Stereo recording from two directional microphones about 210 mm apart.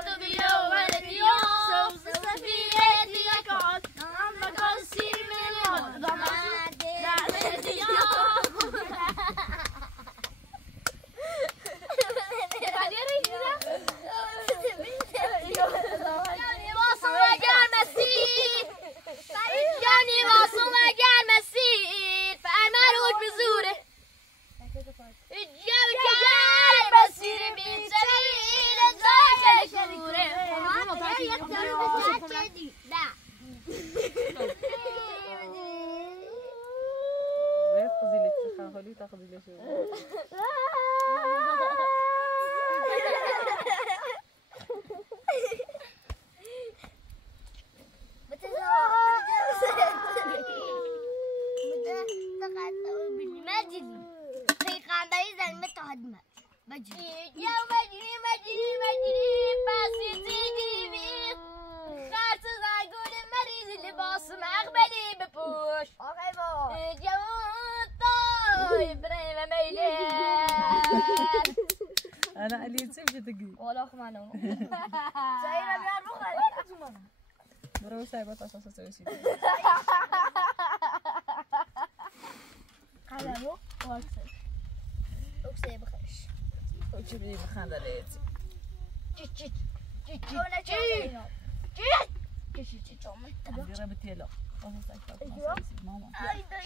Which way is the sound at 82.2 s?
Centre (ahead or behind).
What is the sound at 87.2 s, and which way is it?
Speech, 15° right (ahead or behind).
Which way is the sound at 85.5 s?
Centre (ahead or behind).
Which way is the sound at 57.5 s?
10° right (ahead or behind).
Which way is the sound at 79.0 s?
20° left (ahead or behind).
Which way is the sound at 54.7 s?
Centre (ahead or behind).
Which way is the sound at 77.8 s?
10° right (ahead or behind).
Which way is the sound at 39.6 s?
20° left (ahead or behind).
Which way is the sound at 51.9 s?
5° left (ahead or behind).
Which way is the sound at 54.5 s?
15° right (ahead or behind).